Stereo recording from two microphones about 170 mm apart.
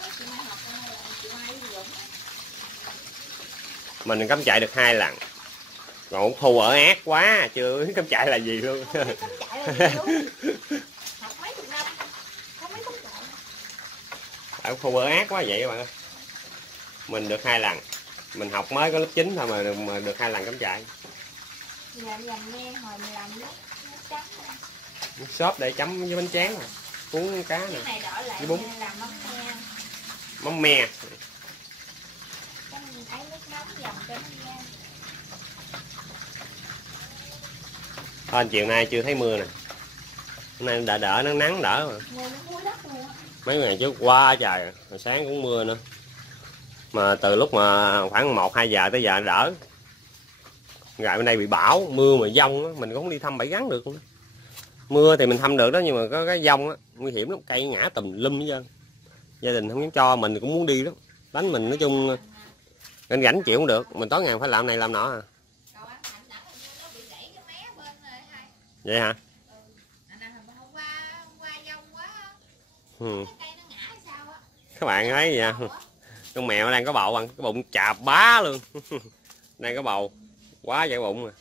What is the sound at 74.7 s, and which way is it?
Speech, 5° left (ahead or behind).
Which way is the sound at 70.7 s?
50° right (ahead or behind).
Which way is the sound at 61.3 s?
25° left (ahead or behind).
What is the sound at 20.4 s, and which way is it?
Speech, 15° left (ahead or behind).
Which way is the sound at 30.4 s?
10° left (ahead or behind).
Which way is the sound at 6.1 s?
10° left (ahead or behind).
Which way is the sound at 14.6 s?
5° left (ahead or behind).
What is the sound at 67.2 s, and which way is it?
Music, 45° right (ahead or behind).